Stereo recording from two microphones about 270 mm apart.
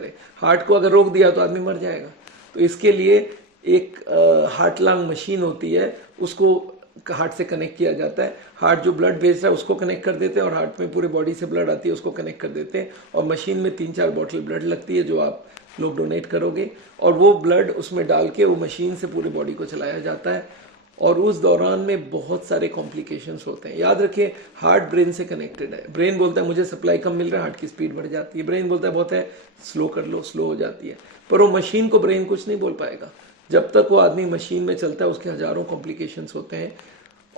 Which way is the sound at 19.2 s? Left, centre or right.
Right.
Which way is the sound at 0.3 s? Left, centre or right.
Right.